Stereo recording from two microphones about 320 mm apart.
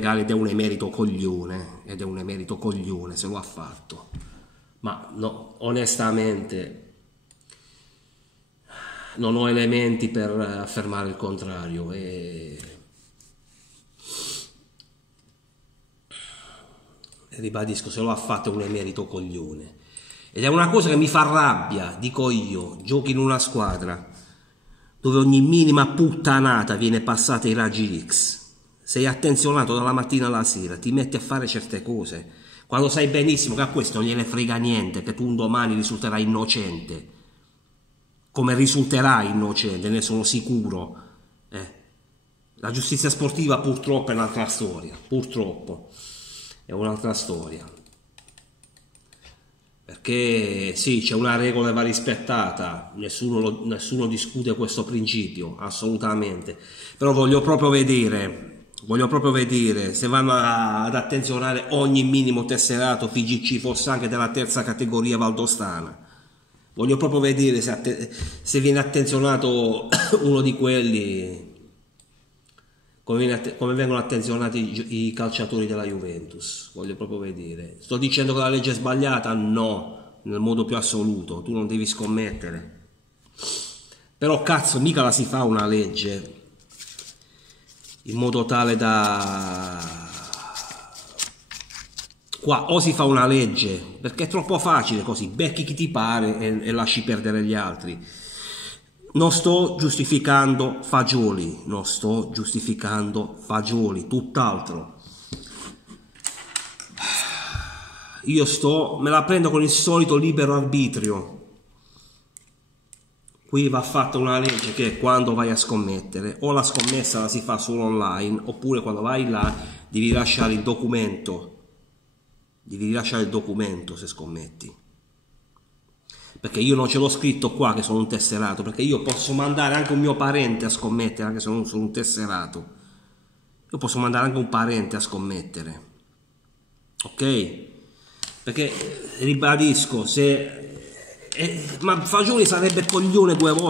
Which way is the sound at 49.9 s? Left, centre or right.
Centre.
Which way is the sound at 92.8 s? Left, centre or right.
Centre.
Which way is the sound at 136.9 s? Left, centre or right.
Centre.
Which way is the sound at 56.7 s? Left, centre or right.
Centre.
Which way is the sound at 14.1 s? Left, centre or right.
Centre.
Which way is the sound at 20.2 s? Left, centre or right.
Centre.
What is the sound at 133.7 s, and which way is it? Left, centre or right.
Speech, centre.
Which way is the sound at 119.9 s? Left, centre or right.
Centre.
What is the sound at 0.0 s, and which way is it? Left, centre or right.
A man's voice, centre.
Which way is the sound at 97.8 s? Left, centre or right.
Centre.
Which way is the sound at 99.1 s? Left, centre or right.
Centre.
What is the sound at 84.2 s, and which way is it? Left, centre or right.
A man's voice, centre.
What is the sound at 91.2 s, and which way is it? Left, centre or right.
Scissors, left.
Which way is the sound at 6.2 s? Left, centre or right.
Centre.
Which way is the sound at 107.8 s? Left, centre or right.
Centre.